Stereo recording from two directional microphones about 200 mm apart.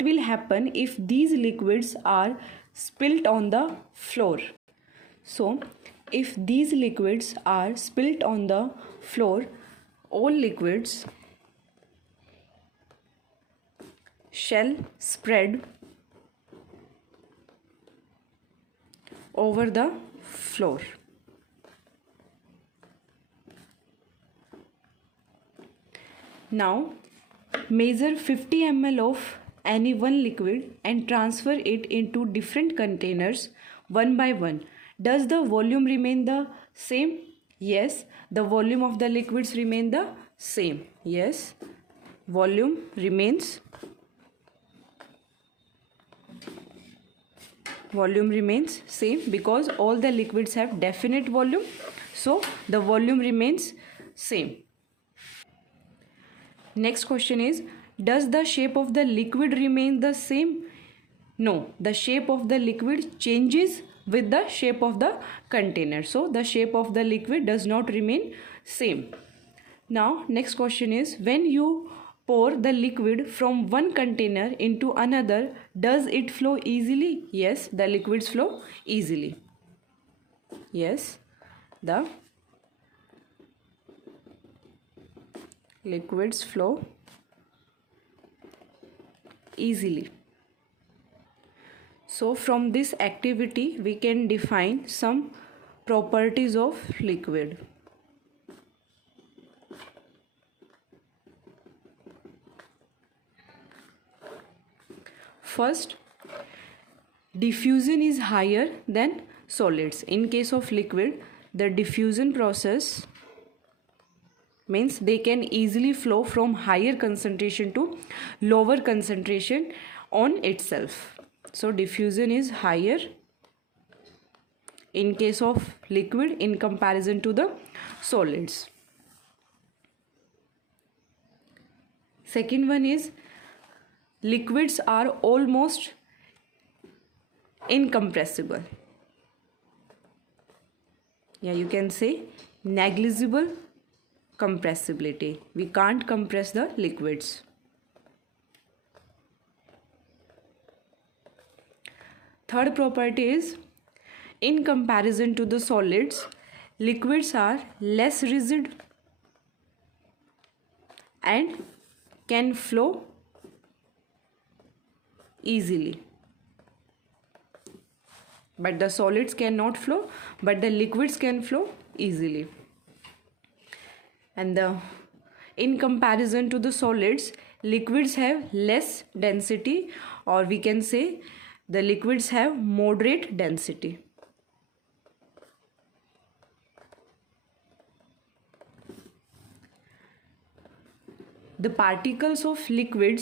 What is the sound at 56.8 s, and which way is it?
Speech, 55° right (ahead or behind).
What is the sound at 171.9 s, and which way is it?
A woman's voice, 50° right (ahead or behind).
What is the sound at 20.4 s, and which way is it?
Speech, 50° right (ahead or behind).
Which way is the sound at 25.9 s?
40° right (ahead or behind).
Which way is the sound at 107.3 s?
45° right (ahead or behind).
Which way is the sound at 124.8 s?
55° right (ahead or behind).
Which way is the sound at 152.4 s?
50° right (ahead or behind).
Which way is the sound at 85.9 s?
55° right (ahead or behind).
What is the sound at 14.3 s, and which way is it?
A woman's voice, 50° right (ahead or behind).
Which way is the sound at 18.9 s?
50° right (ahead or behind).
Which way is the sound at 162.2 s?
50° right (ahead or behind).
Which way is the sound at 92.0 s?
50° right (ahead or behind).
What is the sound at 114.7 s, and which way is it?
Speech, 55° right (ahead or behind).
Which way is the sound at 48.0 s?
60° right (ahead or behind).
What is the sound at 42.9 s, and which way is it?
Speech, 55° right (ahead or behind).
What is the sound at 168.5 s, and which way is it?
Speech, 55° right (ahead or behind).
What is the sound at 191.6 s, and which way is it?
A woman's voice, 50° right (ahead or behind).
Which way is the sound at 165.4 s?
55° right (ahead or behind).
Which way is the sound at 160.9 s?
55° right (ahead or behind).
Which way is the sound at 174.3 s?
50° right (ahead or behind).